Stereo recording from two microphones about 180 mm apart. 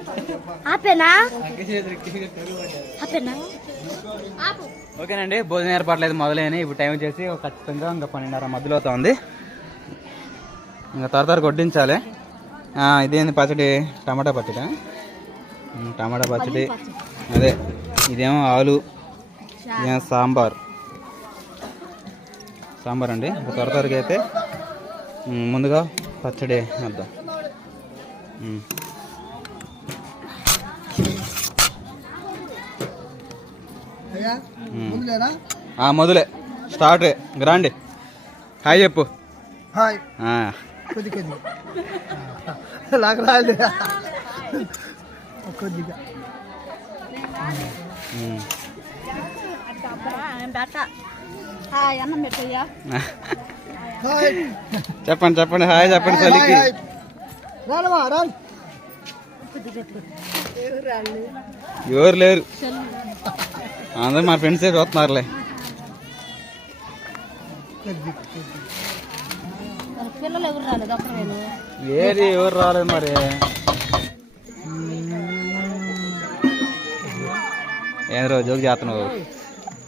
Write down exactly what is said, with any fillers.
ఓకేనండి, భోజన ఏర్పాట్లు అయితే మొదలైన. ఇప్పుడు టైం వచ్చేసి ఖచ్చితంగా ఇంకా పన్నెండున్నర మధ్యలో అవుతుంది. ఇంకా త్వర త్వర కొట్టించాలి. ఇదేంది పచ్చడి? టమాటా పచ్చడి. టమాటా పచ్చడి అదే. ఇదేమో ఆలు, ఇదేమో సాంబార్ సాంబార్ అండి. త్వర త్వరగా అయితే ముందుగా పచ్చడి వద్దాం. మొదలే స్టార్ట్. గ్రాండ్ హాయ్ చెప్పు. హాయ్. చెప్పండి చెప్పండి హాయ్ చెప్పండి. చలికి ఎవరు లేరు, అందరూ మా ఫ్రెండ్సే చూస్తున్నారులే. ఏది ఎవరు రాలేదు మరి. ఏం రోజు జోక్ చేస్తున్నావు?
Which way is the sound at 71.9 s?
10° right (ahead or behind).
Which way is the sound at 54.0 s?
45° right (ahead or behind).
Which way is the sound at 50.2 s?
10° right (ahead or behind).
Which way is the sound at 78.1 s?
Centre (ahead or behind).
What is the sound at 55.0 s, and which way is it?
Speech, centre (ahead or behind).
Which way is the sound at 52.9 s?
Centre (ahead or behind).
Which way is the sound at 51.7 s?
20° left (ahead or behind).